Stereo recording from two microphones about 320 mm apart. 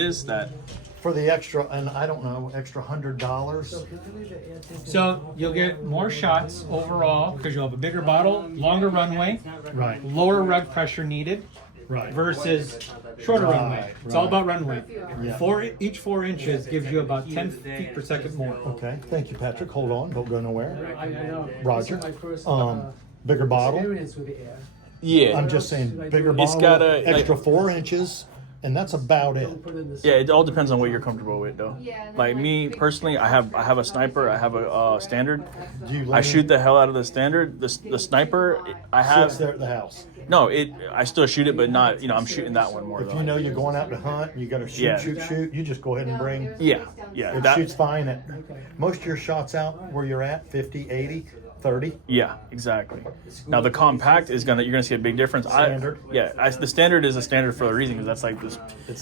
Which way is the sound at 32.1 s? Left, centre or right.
Right.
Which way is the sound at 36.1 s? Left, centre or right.
Right.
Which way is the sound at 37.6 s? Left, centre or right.
Centre.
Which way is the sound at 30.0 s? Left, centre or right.
Right.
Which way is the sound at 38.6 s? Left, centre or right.
Right.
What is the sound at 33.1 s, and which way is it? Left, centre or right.
Speech, right.